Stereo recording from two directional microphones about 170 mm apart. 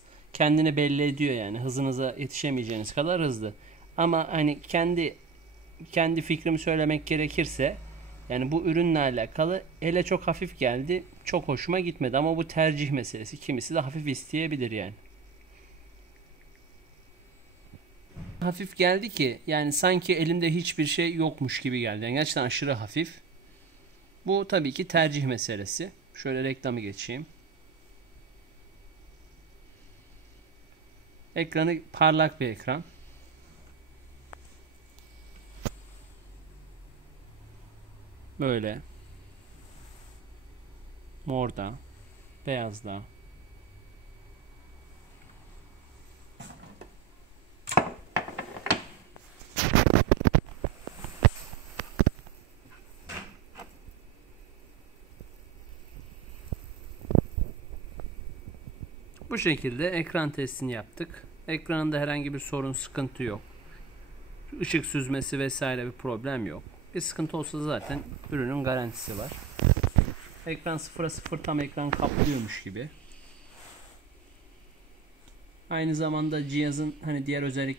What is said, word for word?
kendini belli ediyor yani. Hızınıza yetişemeyeceğiniz kadar hızlı. Ama hani kendi kendi fikrimi söylemek gerekirse yani bu ürünle alakalı hele çok hafif geldi. Çok hoşuma gitmedi ama bu tercih meselesi. Kimisi de hafif isteyebilir yani. Hafif geldi ki yani sanki elimde hiçbir şey yokmuş gibi geldi. Yani gerçekten aşırı hafif. Bu tabii ki tercih meselesi. Şöyle reklamı geçeyim. Ekranı parlak bir ekran. Böyle. Morda. Beyazda. Bu şekilde ekran testini yaptık. Ekranında herhangi bir sorun, sıkıntı yok. Işık süzmesi vesaire bir problem yok. Bir sıkıntı olsa zaten ürünün garantisi var. Ekran sıfıra sıfır tam ekran kaplıyormuş gibi. Aynı zamanda cihazın hani diğer özellikleri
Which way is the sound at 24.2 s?
80° right.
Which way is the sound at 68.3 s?
10° right (ahead or behind).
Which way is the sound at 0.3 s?
50° right (ahead or behind).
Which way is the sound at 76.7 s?
70° right (ahead or behind).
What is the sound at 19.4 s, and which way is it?
Speech, 70° right (ahead or behind).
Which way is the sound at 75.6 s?
90° right.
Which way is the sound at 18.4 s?
65° right (ahead or behind).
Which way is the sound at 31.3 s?
80° right.